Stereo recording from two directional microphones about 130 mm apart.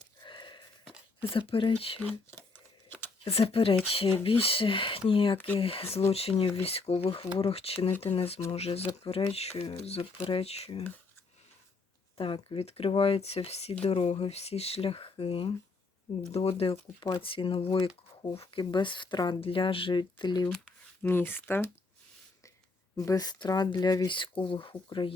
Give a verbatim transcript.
Заперечую. Заперечує. Більше ніяких злочинів військових ворог чинити не зможе. Заперечую, заперечую. Так, відкриваються всі дороги, всі шляхи до деокупації Нової Каховки без втрат для жителів міста, без втрат для військових України.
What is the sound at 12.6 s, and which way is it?
Speech, 50° left (ahead or behind).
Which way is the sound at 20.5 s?
10° left (ahead or behind).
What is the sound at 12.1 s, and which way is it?
Speech, 40° left (ahead or behind).